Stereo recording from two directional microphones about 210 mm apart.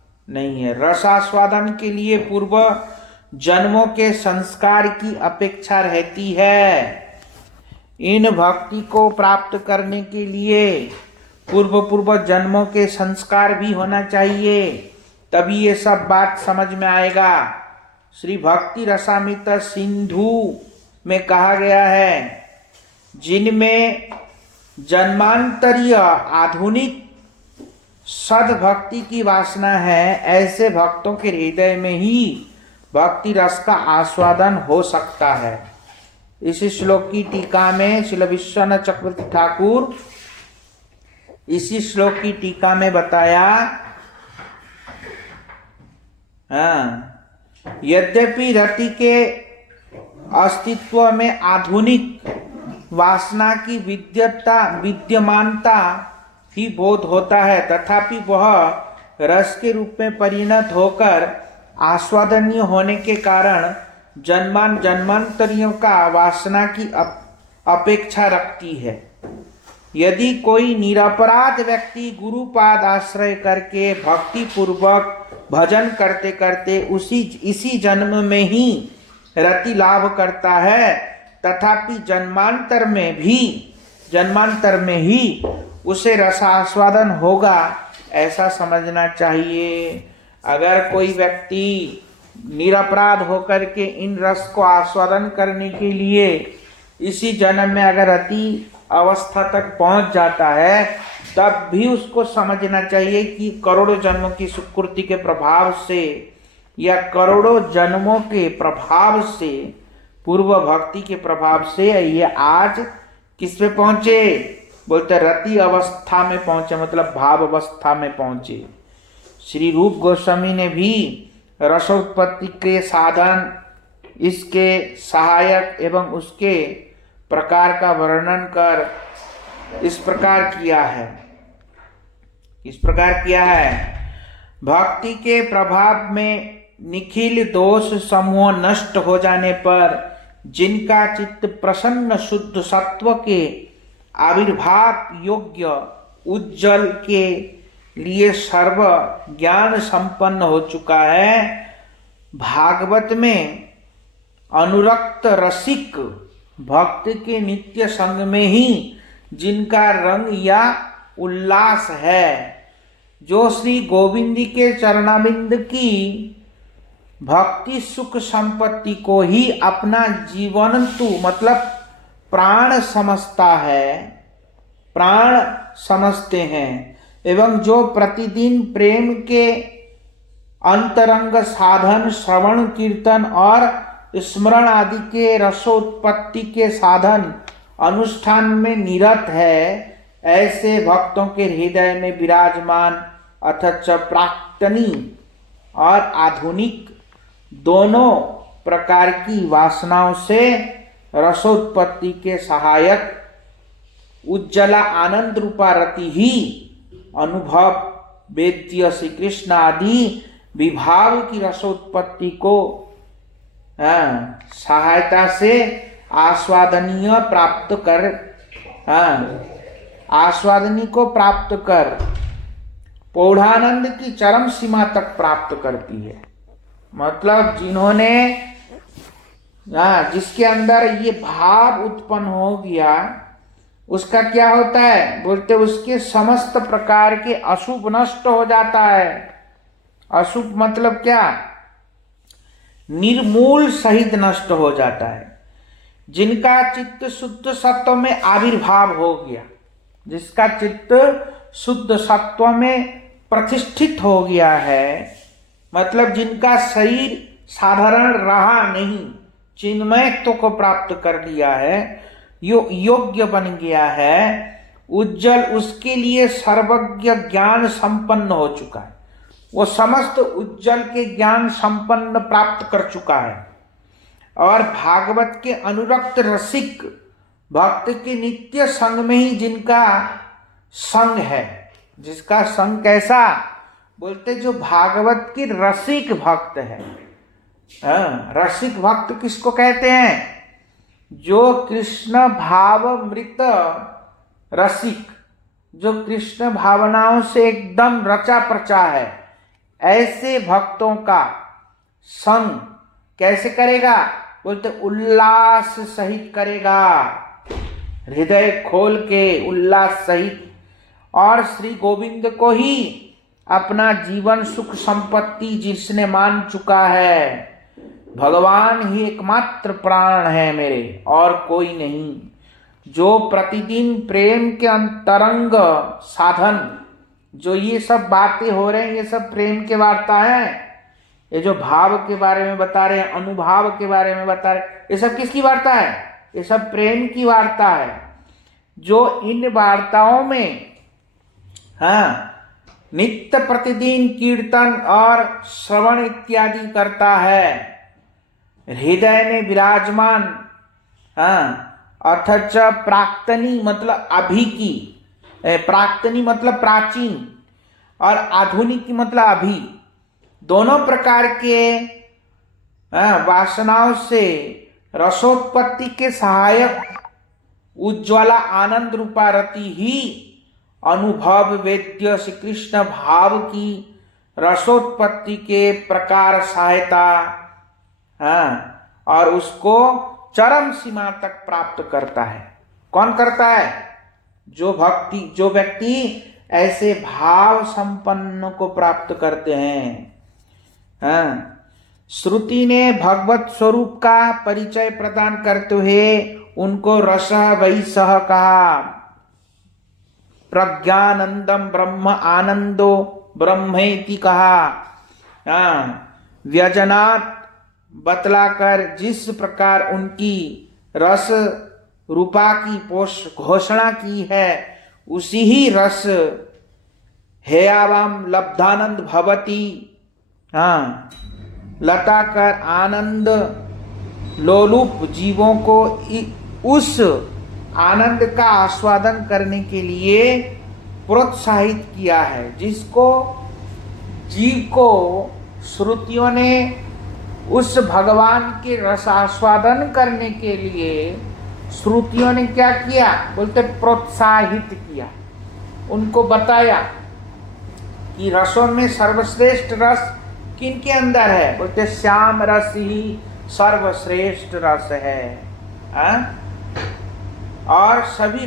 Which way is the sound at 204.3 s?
25° left (ahead or behind).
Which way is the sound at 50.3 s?
25° left (ahead or behind).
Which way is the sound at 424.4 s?
20° left (ahead or behind).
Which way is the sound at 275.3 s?
25° left (ahead or behind).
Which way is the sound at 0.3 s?
30° left (ahead or behind).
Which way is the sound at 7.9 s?
25° left (ahead or behind).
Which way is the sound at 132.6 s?
30° left (ahead or behind).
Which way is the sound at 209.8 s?
15° left (ahead or behind).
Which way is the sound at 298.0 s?
15° left (ahead or behind).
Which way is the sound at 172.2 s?
20° left (ahead or behind).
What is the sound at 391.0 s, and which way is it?
Speech, 25° left (ahead or behind).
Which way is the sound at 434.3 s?
20° left (ahead or behind).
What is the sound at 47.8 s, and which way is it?
Speech, 25° left (ahead or behind).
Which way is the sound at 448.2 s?
25° left (ahead or behind).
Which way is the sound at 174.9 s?
30° left (ahead or behind).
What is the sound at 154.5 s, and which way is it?
Speech, 25° left (ahead or behind).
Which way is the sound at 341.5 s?
20° left (ahead or behind).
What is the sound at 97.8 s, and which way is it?
A man's voice, 15° left (ahead or behind).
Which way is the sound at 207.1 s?
25° left (ahead or behind).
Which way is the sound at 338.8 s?
20° left (ahead or behind).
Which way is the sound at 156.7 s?
15° left (ahead or behind).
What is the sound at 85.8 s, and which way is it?
Speech, 30° left (ahead or behind).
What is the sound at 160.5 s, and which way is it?
Speech, 15° left (ahead or behind).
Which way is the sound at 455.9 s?
30° left (ahead or behind).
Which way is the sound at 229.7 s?
20° left (ahead or behind).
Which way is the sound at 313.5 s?
15° left (ahead or behind).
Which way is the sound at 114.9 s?
25° left (ahead or behind).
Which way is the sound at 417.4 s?
25° left (ahead or behind).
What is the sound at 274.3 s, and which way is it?
Speech, 25° left (ahead or behind).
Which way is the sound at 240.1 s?
20° left (ahead or behind).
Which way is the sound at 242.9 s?
25° left (ahead or behind).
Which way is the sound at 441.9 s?
15° left (ahead or behind).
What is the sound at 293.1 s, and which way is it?
Speech, 25° left (ahead or behind).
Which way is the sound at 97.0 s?
25° left (ahead or behind).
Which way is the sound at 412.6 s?
25° left (ahead or behind).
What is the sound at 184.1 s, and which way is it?
Speech, 25° left (ahead or behind).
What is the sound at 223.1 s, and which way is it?
Speech, 25° left (ahead or behind).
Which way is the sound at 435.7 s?
20° left (ahead or behind).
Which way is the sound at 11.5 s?
25° left (ahead or behind).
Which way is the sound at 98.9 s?
25° left (ahead or behind).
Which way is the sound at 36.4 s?
25° left (ahead or behind).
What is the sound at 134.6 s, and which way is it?
Speech, 30° left (ahead or behind).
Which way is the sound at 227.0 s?
25° left (ahead or behind).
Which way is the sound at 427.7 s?
30° left (ahead or behind).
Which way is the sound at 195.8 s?
25° left (ahead or behind).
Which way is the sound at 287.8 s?
25° left (ahead or behind).